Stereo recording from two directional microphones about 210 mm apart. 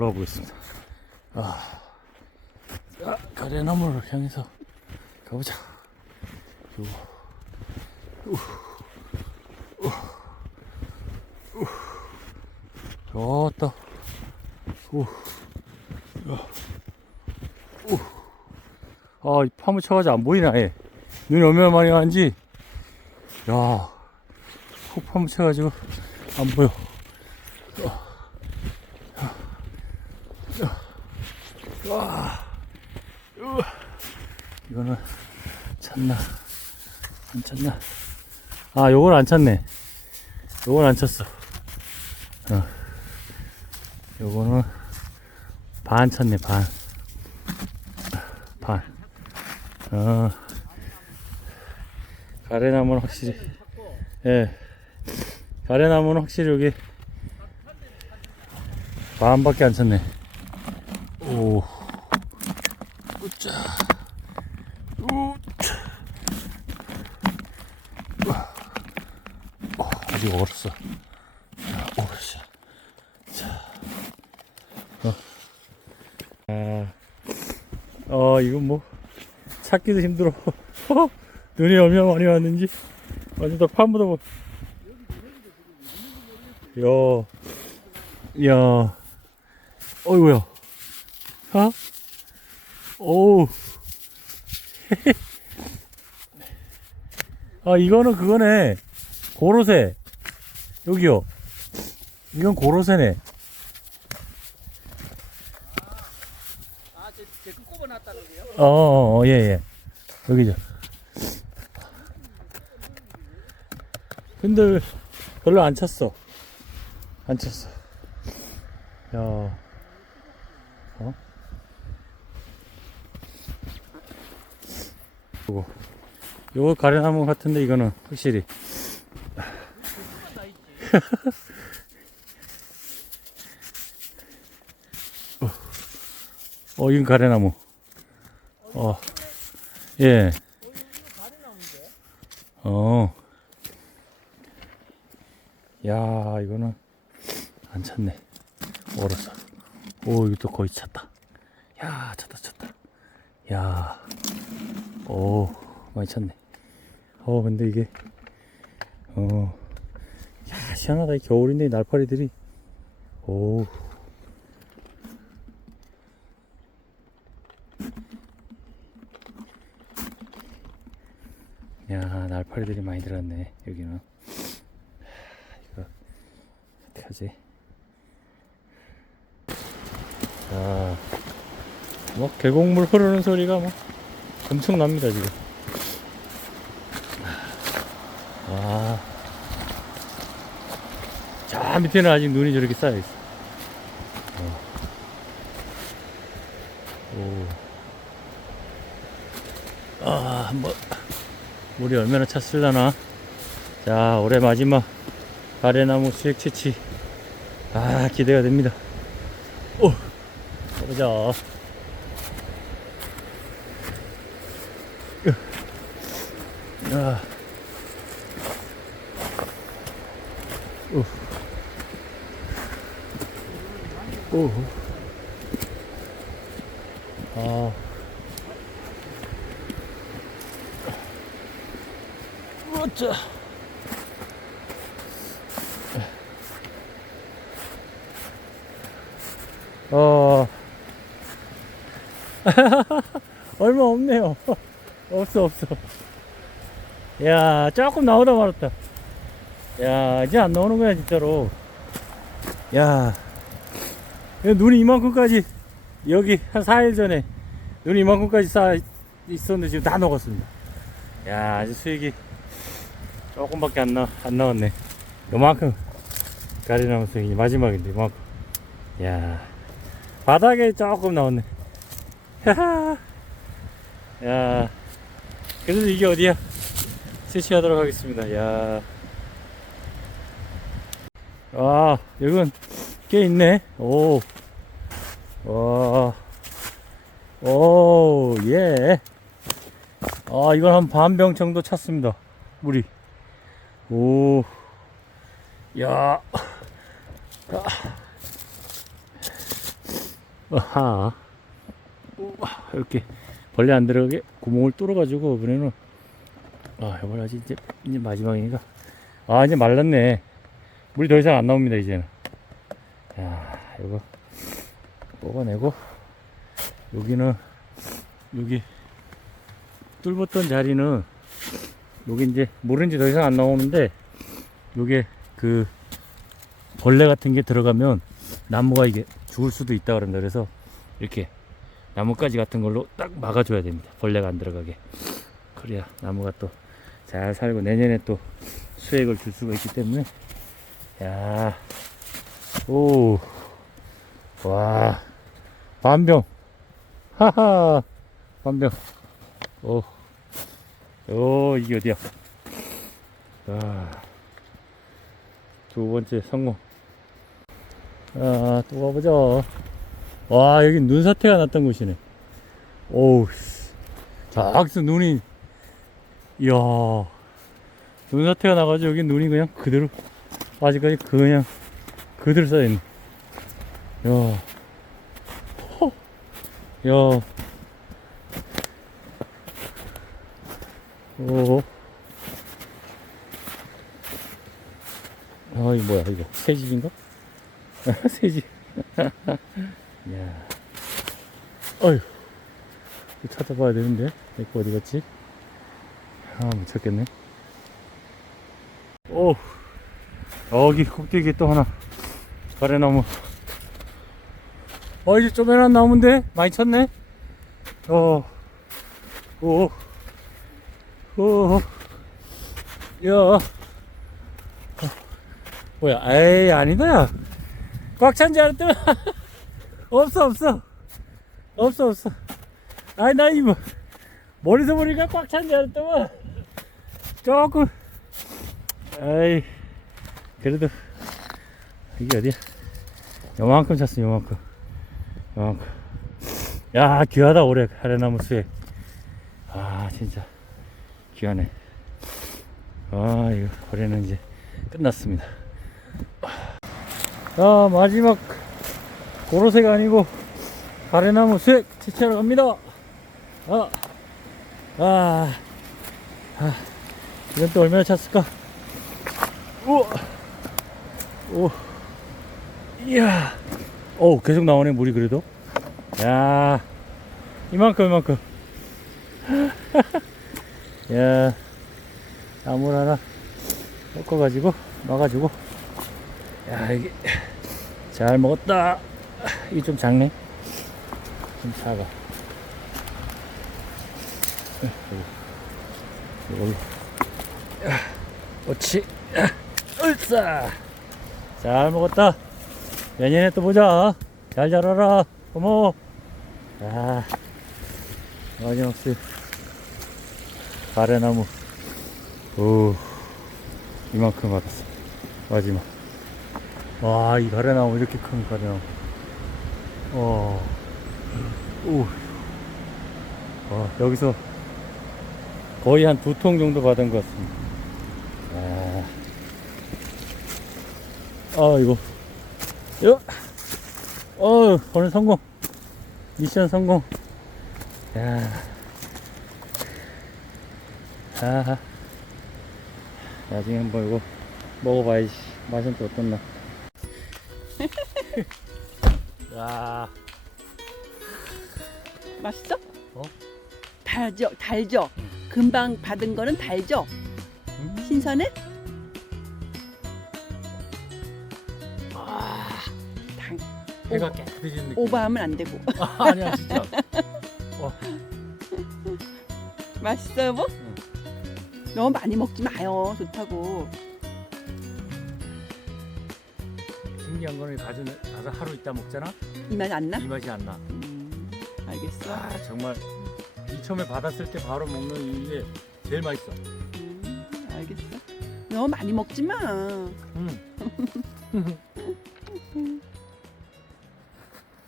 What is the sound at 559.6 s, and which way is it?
Music, centre (ahead or behind).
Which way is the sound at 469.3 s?
Centre (ahead or behind).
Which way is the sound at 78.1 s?
10° left (ahead or behind).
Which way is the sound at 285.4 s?
15° left (ahead or behind).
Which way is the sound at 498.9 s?
15° left (ahead or behind).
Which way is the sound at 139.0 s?
5° right (ahead or behind).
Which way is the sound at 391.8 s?
20° left (ahead or behind).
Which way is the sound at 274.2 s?
5° left (ahead or behind).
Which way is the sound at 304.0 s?
5° left (ahead or behind).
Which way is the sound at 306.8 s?
5° left (ahead or behind).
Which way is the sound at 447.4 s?
20° left (ahead or behind).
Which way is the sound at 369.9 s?
20° right (ahead or behind).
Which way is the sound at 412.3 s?
20° left (ahead or behind).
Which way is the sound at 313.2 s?
10° left (ahead or behind).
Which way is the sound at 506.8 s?
15° left (ahead or behind).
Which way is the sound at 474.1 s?
10° right (ahead or behind).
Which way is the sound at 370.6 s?
10° left (ahead or behind).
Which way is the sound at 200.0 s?
Centre (ahead or behind).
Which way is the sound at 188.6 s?
Centre (ahead or behind).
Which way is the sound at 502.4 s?
15° left (ahead or behind).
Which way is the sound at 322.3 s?
10° left (ahead or behind).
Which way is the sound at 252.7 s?
15° left (ahead or behind).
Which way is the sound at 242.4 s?
5° left (ahead or behind).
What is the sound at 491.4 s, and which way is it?
Speech, 5° right (ahead or behind).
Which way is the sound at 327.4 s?
20° left (ahead or behind).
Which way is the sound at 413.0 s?
15° left (ahead or behind).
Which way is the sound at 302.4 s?
5° left (ahead or behind).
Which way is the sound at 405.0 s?
15° left (ahead or behind).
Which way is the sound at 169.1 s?
30° left (ahead or behind).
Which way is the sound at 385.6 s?
25° left (ahead or behind).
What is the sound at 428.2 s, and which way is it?
Vehicle, 15° left (ahead or behind).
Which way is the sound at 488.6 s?
Centre (ahead or behind).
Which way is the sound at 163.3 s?
10° left (ahead or behind).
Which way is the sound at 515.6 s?
10° left (ahead or behind).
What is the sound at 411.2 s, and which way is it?
Speech, 15° left (ahead or behind).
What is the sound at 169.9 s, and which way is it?
Rowboat, 20° right (ahead or behind).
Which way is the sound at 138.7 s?
5° left (ahead or behind).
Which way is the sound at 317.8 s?
10° left (ahead or behind).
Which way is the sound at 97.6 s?
5° right (ahead or behind).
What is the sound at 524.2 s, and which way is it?
Speech, 20° left (ahead or behind).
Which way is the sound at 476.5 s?
5° right (ahead or behind).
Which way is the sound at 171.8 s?
5° left (ahead or behind).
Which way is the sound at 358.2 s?
25° left (ahead or behind).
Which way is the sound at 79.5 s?
10° left (ahead or behind).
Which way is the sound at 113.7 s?
20° right (ahead or behind).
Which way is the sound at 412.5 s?
Centre (ahead or behind).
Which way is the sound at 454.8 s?
20° left (ahead or behind).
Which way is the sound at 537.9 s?
Centre (ahead or behind).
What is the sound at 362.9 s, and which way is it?
Speech, 10° left (ahead or behind).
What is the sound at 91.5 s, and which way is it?
Speech, 5° right (ahead or behind).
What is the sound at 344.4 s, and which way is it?
Speech, 15° left (ahead or behind).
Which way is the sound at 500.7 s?
5° left (ahead or behind).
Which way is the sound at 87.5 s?
5° left (ahead or behind).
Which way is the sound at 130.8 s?
Centre (ahead or behind).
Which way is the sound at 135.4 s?
5° left (ahead or behind).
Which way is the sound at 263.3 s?
5° left (ahead or behind).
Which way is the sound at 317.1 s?
15° left (ahead or behind).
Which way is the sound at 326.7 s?
20° left (ahead or behind).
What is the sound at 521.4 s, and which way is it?
Speech, 25° left (ahead or behind).